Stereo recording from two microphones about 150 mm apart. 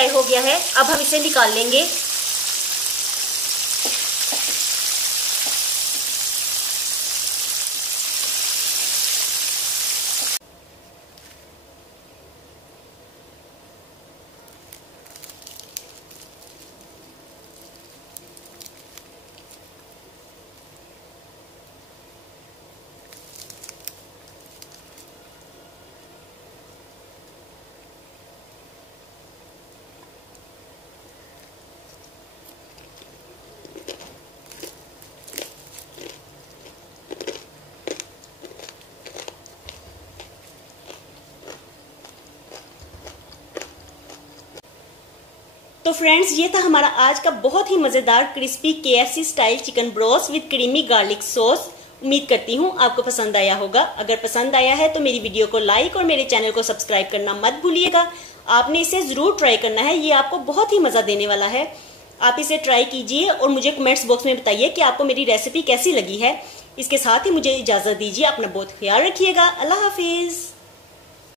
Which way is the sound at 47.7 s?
40° left (ahead or behind).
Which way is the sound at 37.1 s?
70° left (ahead or behind).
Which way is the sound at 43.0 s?
15° left (ahead or behind).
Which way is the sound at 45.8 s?
40° left (ahead or behind).